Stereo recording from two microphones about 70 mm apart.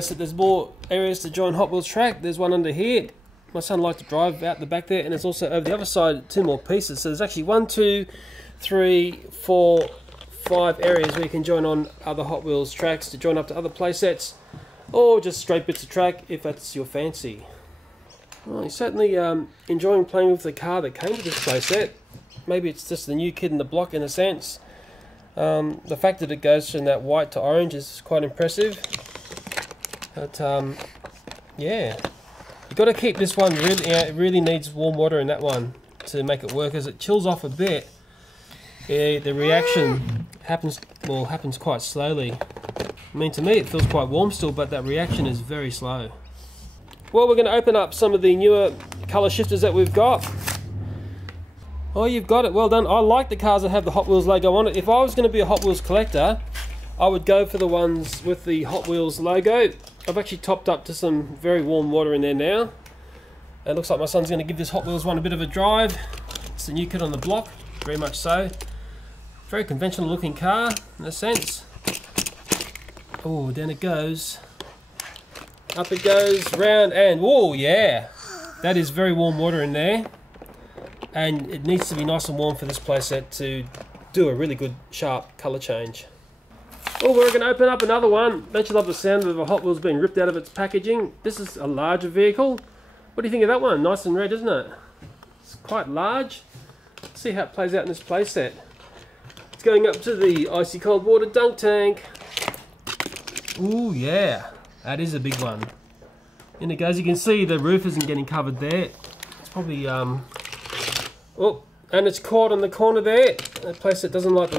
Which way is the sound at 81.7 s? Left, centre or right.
Centre.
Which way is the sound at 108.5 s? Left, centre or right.
Centre.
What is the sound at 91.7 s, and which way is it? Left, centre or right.
Speech, centre.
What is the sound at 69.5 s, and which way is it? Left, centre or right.
Speech, centre.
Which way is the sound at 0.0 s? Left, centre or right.
Centre.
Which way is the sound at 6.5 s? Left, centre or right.
Left.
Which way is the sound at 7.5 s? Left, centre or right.
Centre.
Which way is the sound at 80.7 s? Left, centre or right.
Centre.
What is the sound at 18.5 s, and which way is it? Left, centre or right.
Speech, centre.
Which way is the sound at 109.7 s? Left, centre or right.
Centre.